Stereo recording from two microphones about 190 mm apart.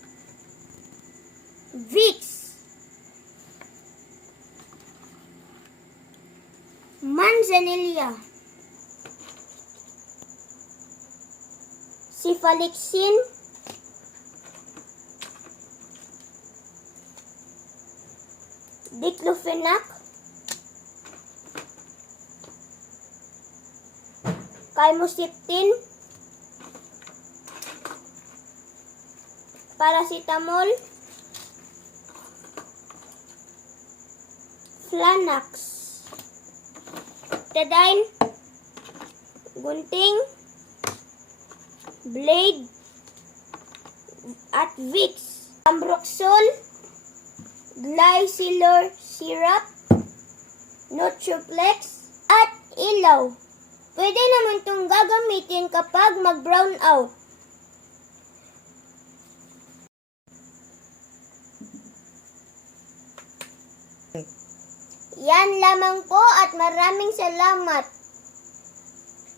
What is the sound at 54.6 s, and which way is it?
Speech, 40° right (ahead or behind).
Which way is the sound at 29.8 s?
20° right (ahead or behind).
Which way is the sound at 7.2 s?
5° right (ahead or behind).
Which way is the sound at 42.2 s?
20° right (ahead or behind).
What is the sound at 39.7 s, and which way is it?
A child's voice, 20° right (ahead or behind).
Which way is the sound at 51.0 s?
20° right (ahead or behind).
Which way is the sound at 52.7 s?
15° right (ahead or behind).